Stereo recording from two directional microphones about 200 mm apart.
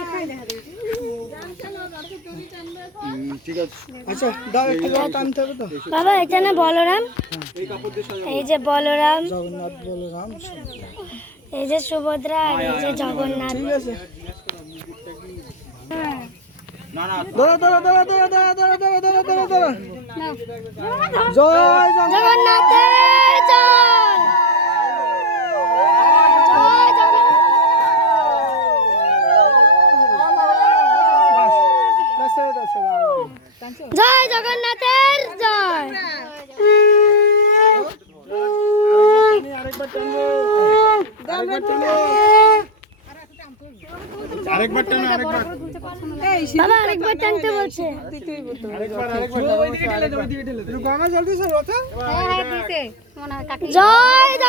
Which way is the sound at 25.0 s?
50° left (ahead or behind).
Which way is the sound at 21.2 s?
25° left (ahead or behind).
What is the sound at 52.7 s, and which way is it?
A woman's voice, centre (ahead or behind).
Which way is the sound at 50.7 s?
55° right (ahead or behind).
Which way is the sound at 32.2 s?
25° left (ahead or behind).